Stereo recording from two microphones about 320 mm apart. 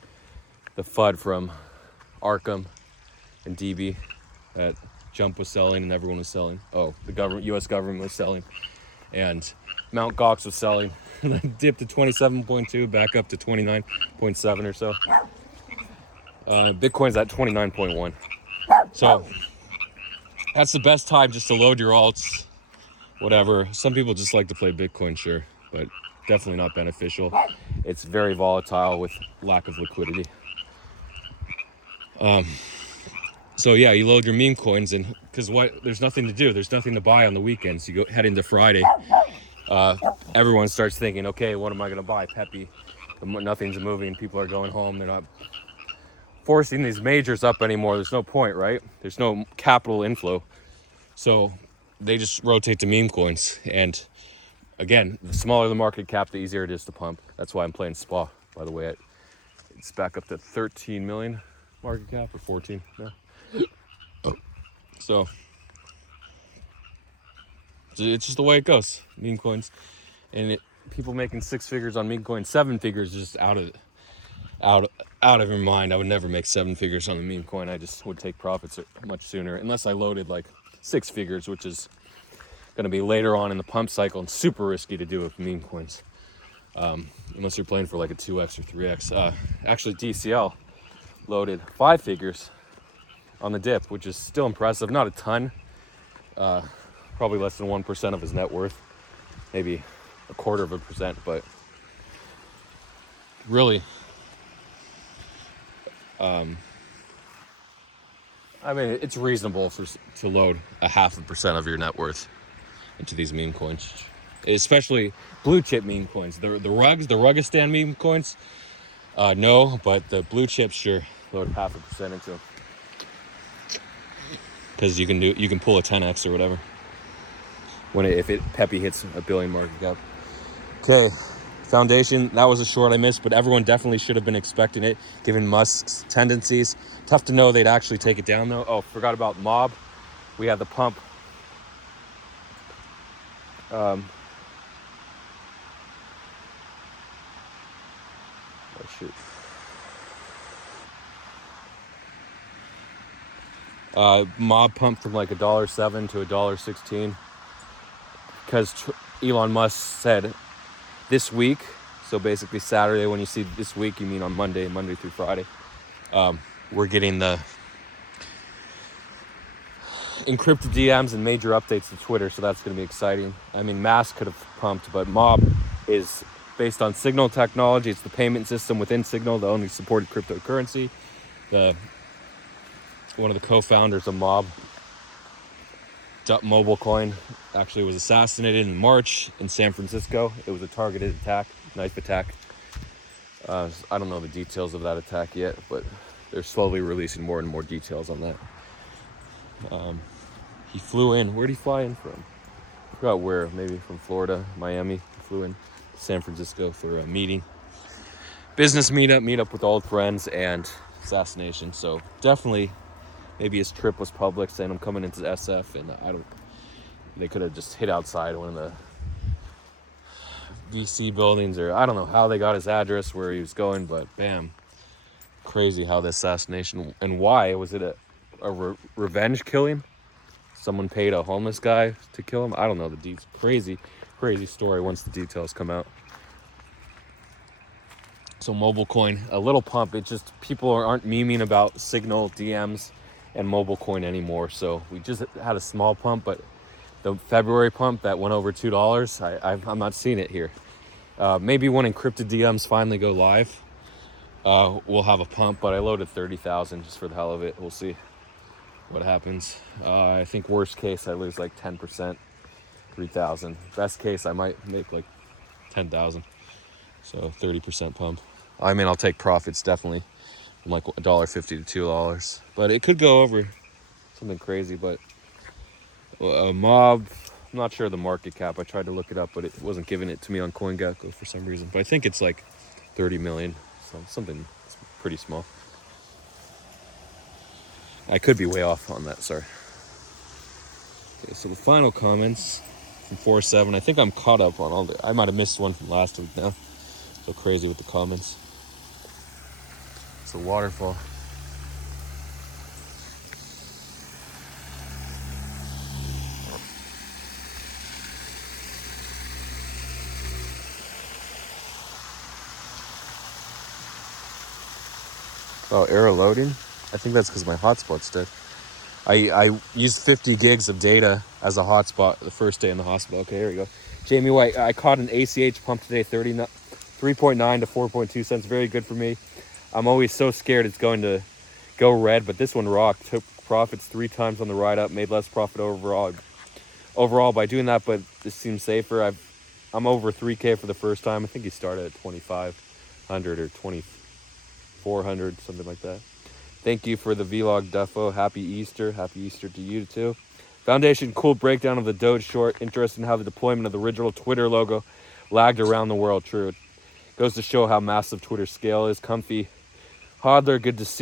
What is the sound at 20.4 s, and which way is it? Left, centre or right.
Speech, right.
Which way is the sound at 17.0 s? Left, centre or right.
Centre.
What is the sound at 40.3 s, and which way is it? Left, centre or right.
Speech, centre.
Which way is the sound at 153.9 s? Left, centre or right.
Centre.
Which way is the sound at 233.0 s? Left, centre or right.
Right.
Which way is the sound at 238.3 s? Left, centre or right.
Centre.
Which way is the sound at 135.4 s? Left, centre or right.
Centre.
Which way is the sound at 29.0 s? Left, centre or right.
Right.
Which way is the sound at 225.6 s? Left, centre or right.
Centre.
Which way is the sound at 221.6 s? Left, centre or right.
Centre.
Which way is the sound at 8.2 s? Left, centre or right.
Right.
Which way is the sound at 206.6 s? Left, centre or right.
Right.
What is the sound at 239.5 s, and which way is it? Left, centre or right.
Speech, centre.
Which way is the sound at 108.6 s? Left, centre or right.
Centre.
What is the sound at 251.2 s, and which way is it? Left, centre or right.
Speech, centre.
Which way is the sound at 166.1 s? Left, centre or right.
Centre.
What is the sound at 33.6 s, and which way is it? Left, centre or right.
Speech, right.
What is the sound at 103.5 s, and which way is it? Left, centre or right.
Speech, right.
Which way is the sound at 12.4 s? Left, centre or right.
Right.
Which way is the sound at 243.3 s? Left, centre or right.
Centre.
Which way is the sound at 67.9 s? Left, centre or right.
Right.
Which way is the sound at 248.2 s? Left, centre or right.
Centre.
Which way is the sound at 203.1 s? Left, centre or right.
Centre.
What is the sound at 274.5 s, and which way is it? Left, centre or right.
Speech, centre.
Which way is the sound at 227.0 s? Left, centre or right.
Right.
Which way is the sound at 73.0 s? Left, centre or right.
Right.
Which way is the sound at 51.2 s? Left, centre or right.
Right.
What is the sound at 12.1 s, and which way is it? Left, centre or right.
Speech, centre.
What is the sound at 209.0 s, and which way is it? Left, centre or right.
Speech, right.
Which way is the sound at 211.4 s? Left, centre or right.
Centre.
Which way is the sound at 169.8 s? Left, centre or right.
Centre.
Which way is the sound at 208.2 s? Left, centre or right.
Centre.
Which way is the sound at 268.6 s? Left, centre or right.
Centre.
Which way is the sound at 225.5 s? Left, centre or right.
Right.